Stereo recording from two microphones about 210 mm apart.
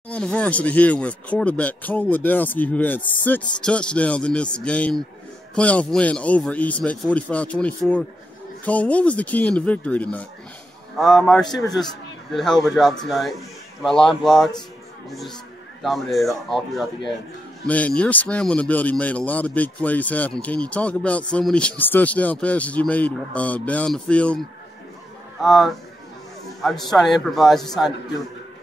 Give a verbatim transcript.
On the varsity here with quarterback Cole Wadowski, who had six touchdowns in this game, playoff win over East Meck forty-five twenty-four. Cole, what was the key in the victory tonight? Uh, my receivers just did a hell of a job tonight. My line blocks, we just dominated all throughout the game. Man, your scrambling ability made a lot of big plays happen. Can you talk about some of these touchdown passes you made uh, down the field? Uh, I'm just trying to improvise, just trying to do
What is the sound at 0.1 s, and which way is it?
A man's voice, 5° left (ahead or behind).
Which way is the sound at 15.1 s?
Centre (ahead or behind).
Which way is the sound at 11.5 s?
20° left (ahead or behind).